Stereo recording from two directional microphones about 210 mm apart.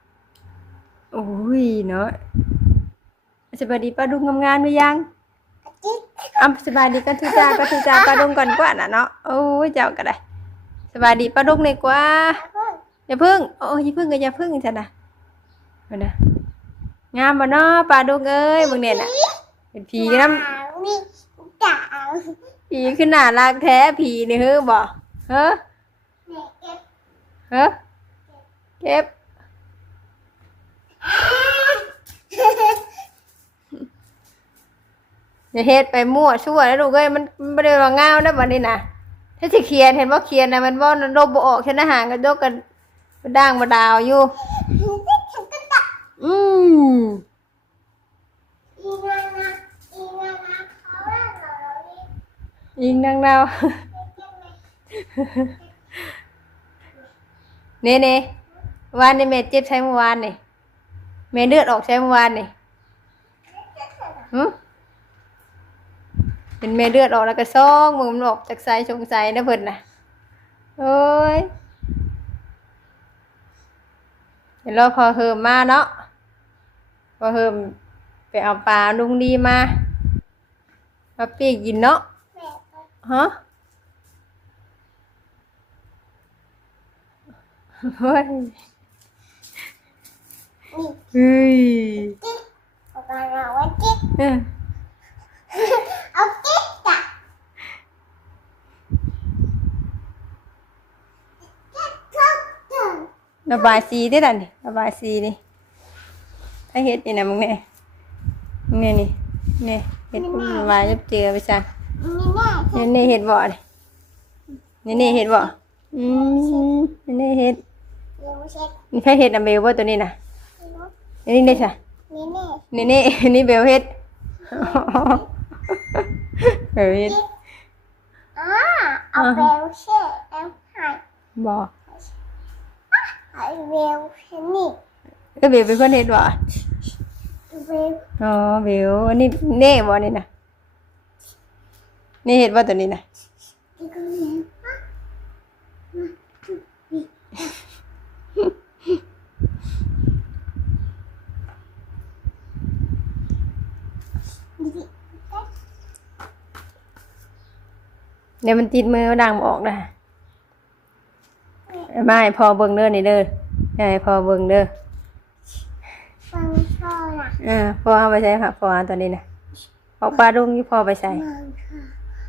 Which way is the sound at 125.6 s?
Centre (ahead or behind).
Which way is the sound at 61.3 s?
Centre (ahead or behind).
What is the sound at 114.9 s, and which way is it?
A woman's voice, centre (ahead or behind).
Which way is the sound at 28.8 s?
5° right (ahead or behind).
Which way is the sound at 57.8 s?
Centre (ahead or behind).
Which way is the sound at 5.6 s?
10° right (ahead or behind).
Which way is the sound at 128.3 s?
15° right (ahead or behind).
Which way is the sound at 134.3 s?
Centre (ahead or behind).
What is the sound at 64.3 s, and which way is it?
A woman's voice, centre (ahead or behind).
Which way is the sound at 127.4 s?
Centre (ahead or behind).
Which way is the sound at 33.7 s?
Centre (ahead or behind).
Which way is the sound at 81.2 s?
Centre (ahead or behind).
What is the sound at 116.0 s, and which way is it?
Female singing, centre (ahead or behind).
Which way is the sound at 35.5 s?
5° right (ahead or behind).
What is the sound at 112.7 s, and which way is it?
Female singing, 15° left (ahead or behind).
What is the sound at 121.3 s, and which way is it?
Female singing, 5° left (ahead or behind).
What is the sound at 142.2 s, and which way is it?
Speech, centre (ahead or behind).